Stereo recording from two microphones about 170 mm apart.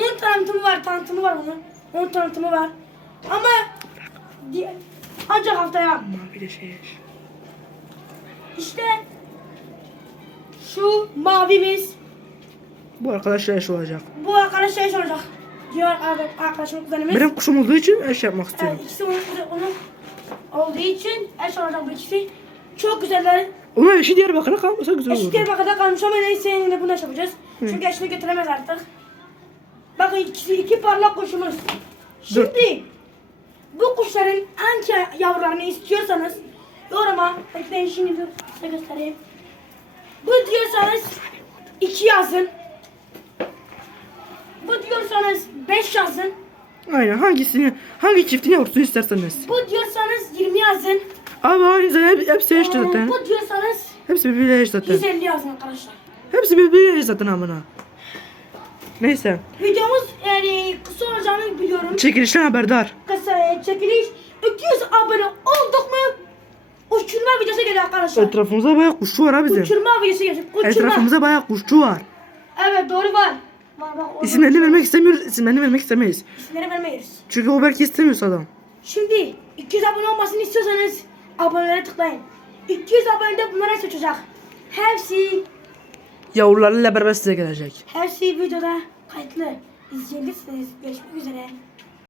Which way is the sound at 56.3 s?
30° right (ahead or behind).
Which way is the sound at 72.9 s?
5° left (ahead or behind).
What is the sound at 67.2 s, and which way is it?
Speech, centre (ahead or behind).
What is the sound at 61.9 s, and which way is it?
Speech, centre (ahead or behind).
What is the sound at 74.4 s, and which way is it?
Speech, 15° right (ahead or behind).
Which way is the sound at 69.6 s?
5° right (ahead or behind).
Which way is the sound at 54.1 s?
25° right (ahead or behind).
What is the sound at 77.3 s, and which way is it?
Speech, 20° right (ahead or behind).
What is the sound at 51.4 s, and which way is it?
Speech, 30° right (ahead or behind).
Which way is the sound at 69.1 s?
20° right (ahead or behind).